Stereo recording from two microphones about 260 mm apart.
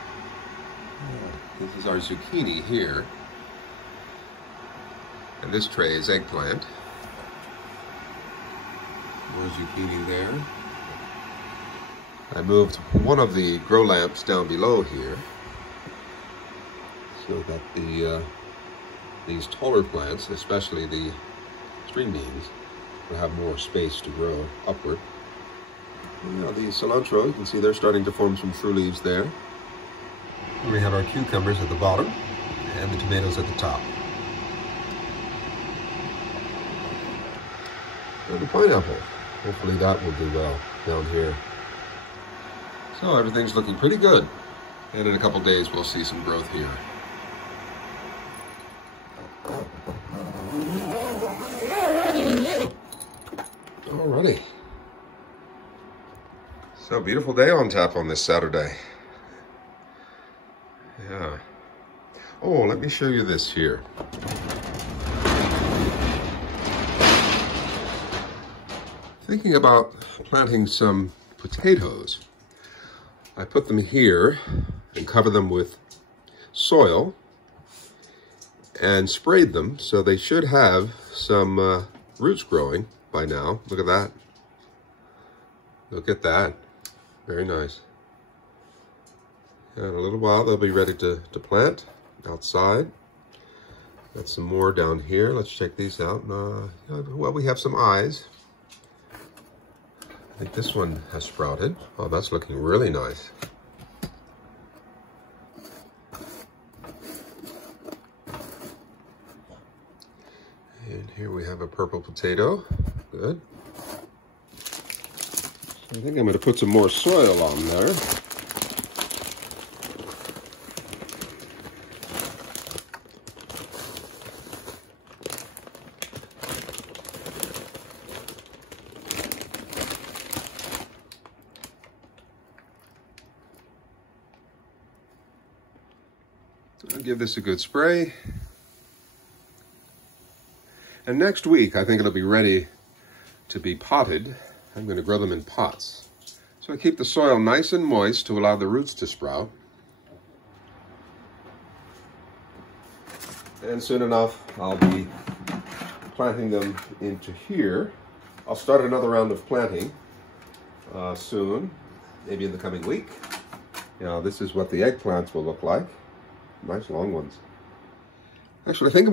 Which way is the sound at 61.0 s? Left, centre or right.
Centre.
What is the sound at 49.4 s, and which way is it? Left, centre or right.
Vehicle, centre.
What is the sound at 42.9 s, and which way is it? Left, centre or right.
Speech, left.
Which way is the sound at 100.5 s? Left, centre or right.
Centre.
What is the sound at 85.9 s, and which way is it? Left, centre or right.
Speech, centre.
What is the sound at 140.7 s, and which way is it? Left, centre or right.
A man's voice, centre.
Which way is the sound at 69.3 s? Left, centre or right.
Centre.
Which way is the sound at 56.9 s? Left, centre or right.
Centre.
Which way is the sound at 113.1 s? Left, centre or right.
Centre.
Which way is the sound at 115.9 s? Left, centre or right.
Left.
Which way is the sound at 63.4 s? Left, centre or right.
Centre.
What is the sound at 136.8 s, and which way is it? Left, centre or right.
Speech, centre.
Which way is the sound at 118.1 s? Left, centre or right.
Centre.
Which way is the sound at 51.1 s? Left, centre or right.
Centre.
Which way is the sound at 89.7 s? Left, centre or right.
Left.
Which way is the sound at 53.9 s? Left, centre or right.
Left.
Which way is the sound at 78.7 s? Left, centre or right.
Centre.